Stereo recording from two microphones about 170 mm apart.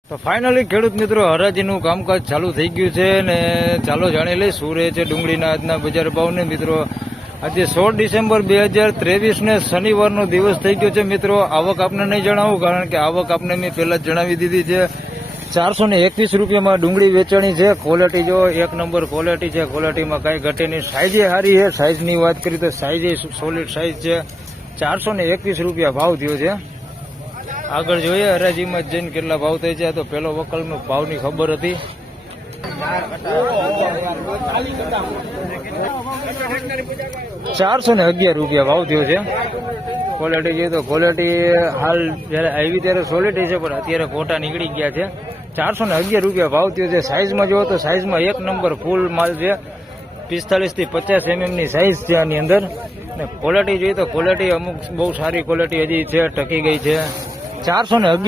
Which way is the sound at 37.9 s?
25° right (ahead or behind).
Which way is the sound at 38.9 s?
20° right (ahead or behind).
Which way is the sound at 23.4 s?
Centre (ahead or behind).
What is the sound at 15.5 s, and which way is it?
Speech, 30° right (ahead or behind).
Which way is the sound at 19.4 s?
10° right (ahead or behind).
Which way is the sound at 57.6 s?
25° right (ahead or behind).